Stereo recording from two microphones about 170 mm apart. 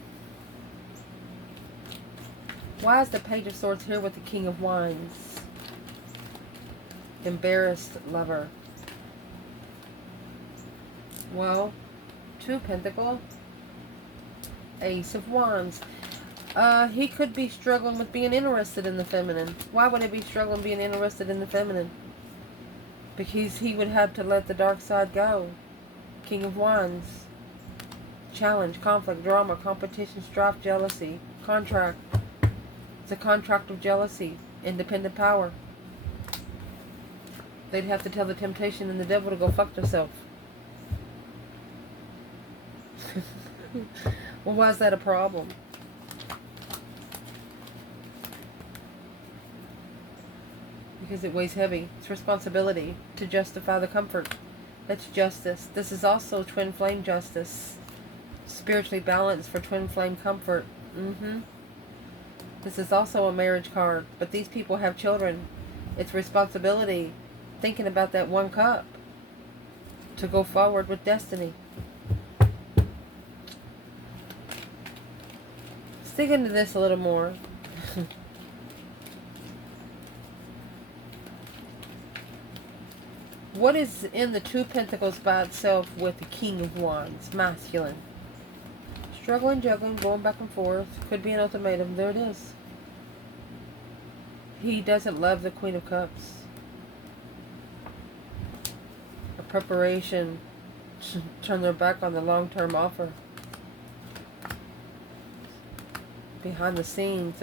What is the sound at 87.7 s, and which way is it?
Speech, 90° right.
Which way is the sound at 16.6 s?
80° right.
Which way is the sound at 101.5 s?
85° right.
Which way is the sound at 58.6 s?
85° right.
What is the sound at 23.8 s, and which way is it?
Speech, 75° right (ahead or behind).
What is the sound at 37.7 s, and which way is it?
Speech, 75° right (ahead or behind).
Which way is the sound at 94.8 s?
75° right (ahead or behind).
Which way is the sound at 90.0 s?
80° right.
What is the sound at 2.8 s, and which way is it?
Speech, 80° right.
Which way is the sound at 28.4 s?
80° right.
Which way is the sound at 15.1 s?
90° right.